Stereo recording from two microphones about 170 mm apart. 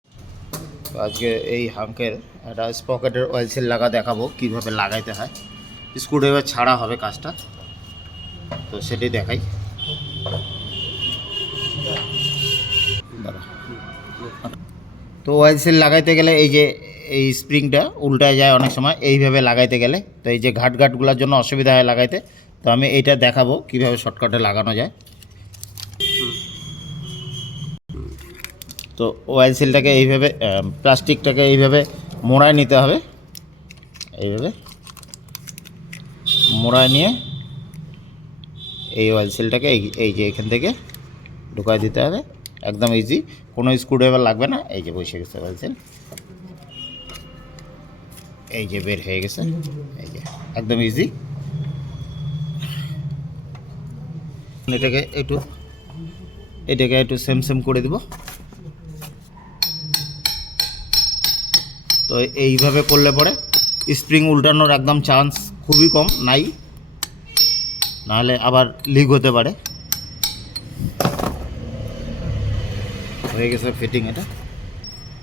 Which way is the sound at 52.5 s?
55° left (ahead or behind).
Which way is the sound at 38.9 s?
40° left (ahead or behind).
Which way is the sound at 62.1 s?
55° left (ahead or behind).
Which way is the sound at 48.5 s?
45° left (ahead or behind).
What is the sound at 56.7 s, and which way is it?
Speech, 55° left (ahead or behind).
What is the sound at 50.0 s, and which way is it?
Speech, 55° left (ahead or behind).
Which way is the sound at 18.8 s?
50° left (ahead or behind).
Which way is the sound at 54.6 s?
60° left (ahead or behind).